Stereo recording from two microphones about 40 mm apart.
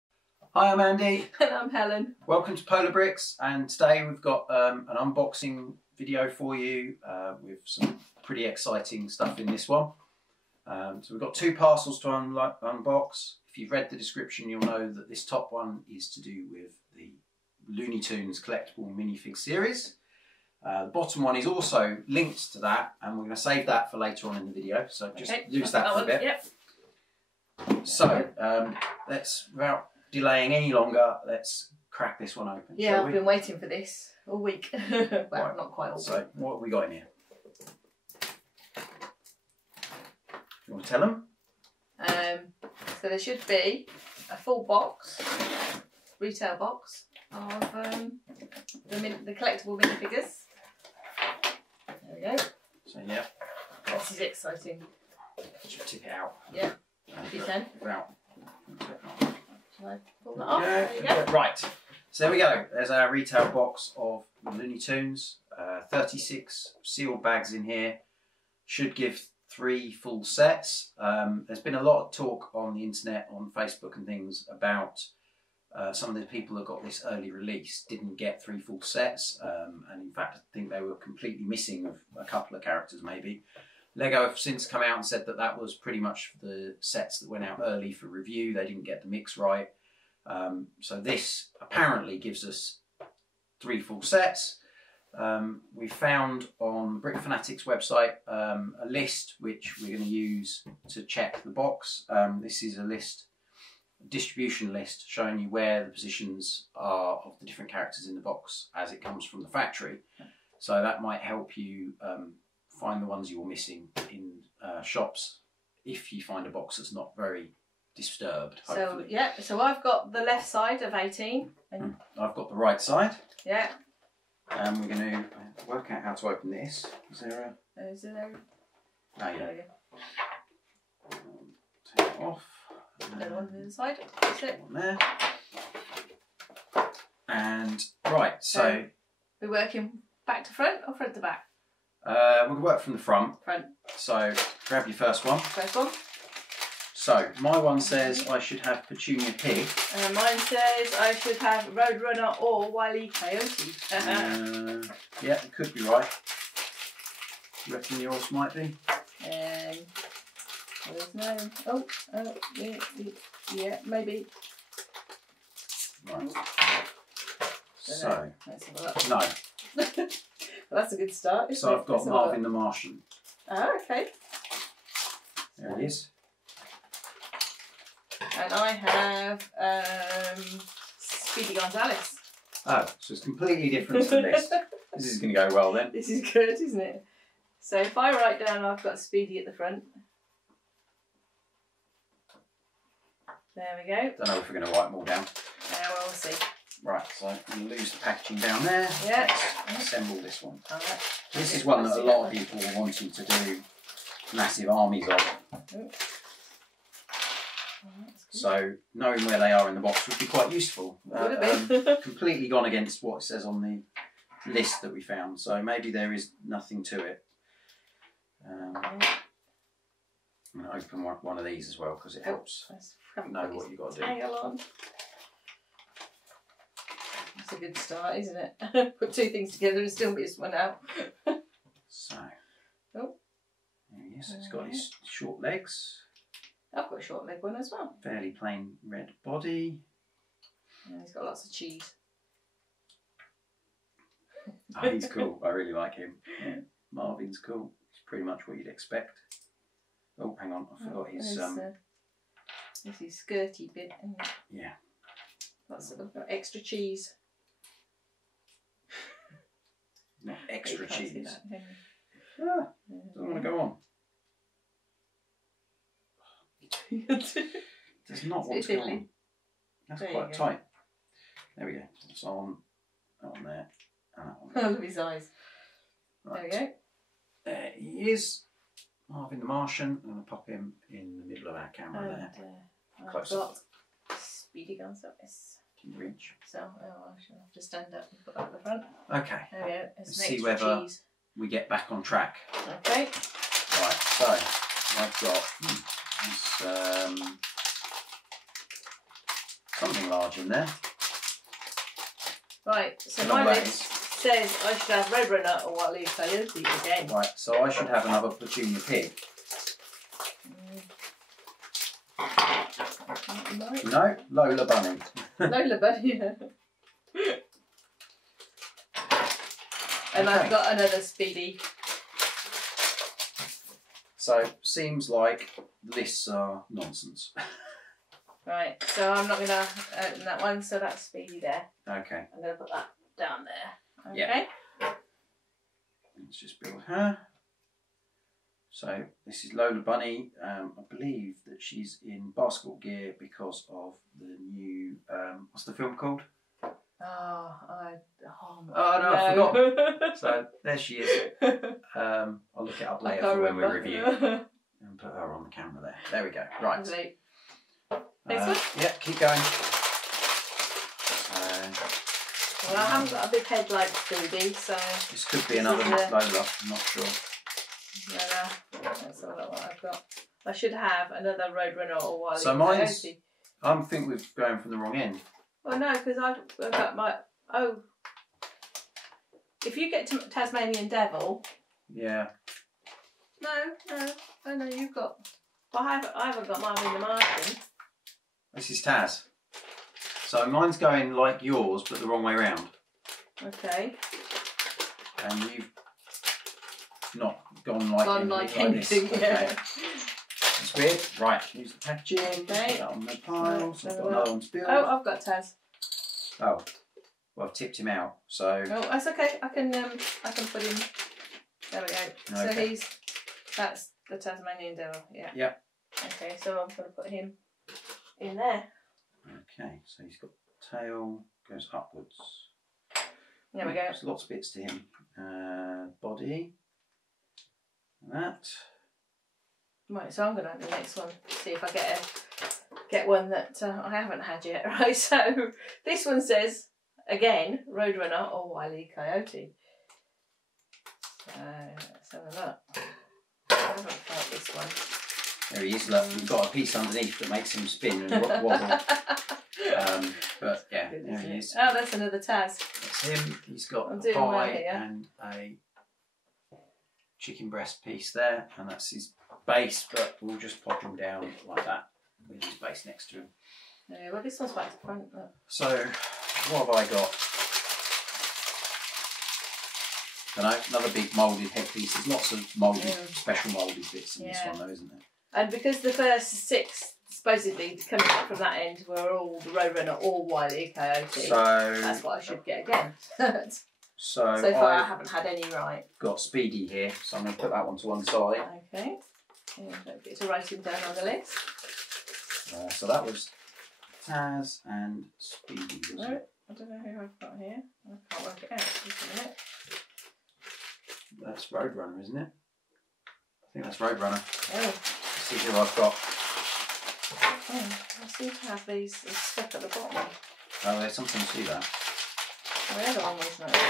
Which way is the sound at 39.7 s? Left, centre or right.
Centre.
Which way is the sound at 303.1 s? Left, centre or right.
Centre.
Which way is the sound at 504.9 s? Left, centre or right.
Centre.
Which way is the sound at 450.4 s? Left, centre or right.
Centre.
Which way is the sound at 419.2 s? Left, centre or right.
Centre.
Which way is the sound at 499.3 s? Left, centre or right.
Centre.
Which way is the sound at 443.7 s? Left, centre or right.
Centre.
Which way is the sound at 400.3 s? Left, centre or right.
Centre.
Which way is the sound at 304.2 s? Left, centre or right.
Centre.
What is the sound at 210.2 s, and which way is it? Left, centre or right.
Cash register, centre.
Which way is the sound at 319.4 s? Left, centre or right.
Centre.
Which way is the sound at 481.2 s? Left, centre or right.
Centre.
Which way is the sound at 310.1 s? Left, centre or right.
Centre.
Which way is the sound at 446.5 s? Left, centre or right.
Centre.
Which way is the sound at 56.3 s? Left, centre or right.
Centre.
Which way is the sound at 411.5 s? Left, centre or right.
Centre.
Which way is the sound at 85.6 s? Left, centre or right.
Centre.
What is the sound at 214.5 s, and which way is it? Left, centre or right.
Speech, centre.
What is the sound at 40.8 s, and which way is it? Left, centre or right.
Speech, centre.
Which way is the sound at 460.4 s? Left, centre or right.
Centre.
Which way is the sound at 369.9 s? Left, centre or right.
Centre.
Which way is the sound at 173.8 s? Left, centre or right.
Centre.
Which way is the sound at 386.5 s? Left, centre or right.
Right.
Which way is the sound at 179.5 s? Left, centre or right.
Centre.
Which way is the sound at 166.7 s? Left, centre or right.
Centre.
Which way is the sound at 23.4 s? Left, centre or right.
Centre.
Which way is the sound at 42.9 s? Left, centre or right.
Centre.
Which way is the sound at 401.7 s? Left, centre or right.
Centre.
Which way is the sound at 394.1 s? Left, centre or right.
Centre.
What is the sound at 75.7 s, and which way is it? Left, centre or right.
Speech, centre.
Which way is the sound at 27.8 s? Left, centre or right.
Centre.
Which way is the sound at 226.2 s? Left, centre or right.
Centre.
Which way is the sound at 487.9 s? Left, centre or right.
Left.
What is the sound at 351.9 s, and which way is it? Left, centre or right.
Speech, centre.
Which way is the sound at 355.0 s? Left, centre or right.
Centre.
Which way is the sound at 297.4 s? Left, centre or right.
Centre.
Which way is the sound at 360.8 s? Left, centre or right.
Centre.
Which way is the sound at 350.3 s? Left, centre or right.
Centre.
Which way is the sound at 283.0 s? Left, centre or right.
Centre.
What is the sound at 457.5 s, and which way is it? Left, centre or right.
Speech, centre.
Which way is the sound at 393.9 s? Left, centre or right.
Centre.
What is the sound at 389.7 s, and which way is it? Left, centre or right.
Crumpling, centre.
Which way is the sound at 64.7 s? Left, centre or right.
Centre.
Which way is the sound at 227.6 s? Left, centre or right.
Centre.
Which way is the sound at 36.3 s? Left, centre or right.
Centre.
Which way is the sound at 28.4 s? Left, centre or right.
Centre.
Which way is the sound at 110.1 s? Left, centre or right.
Centre.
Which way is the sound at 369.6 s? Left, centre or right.
Centre.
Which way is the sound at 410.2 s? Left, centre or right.
Centre.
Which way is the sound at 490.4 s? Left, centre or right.
Centre.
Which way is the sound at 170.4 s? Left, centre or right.
Centre.